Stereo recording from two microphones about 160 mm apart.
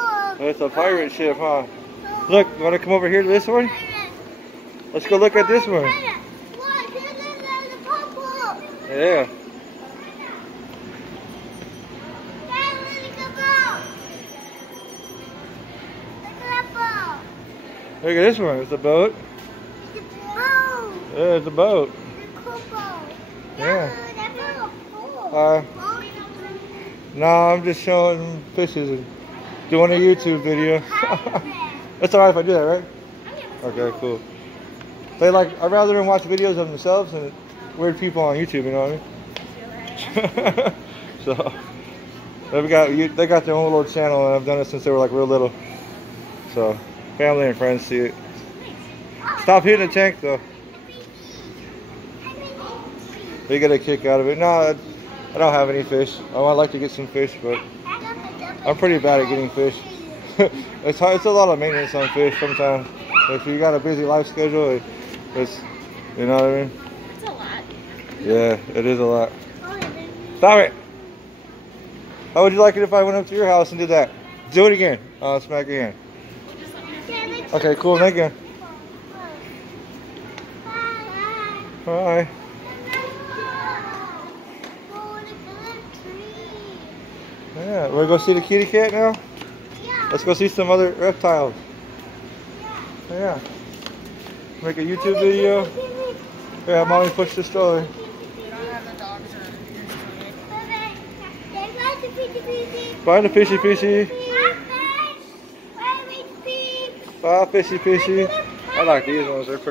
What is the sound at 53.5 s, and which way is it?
Speech, 20° left (ahead or behind).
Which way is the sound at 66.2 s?
10° left (ahead or behind).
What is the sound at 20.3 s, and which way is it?
Cat, 15° left (ahead or behind).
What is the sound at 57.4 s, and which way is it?
Speech, 10° left (ahead or behind).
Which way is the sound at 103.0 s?
10° left (ahead or behind).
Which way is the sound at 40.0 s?
10° left (ahead or behind).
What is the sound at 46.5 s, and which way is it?
Speech, 15° left (ahead or behind).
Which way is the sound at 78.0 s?
15° left (ahead or behind).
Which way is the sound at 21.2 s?
5° left (ahead or behind).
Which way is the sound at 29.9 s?
25° left (ahead or behind).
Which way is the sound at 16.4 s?
10° left (ahead or behind).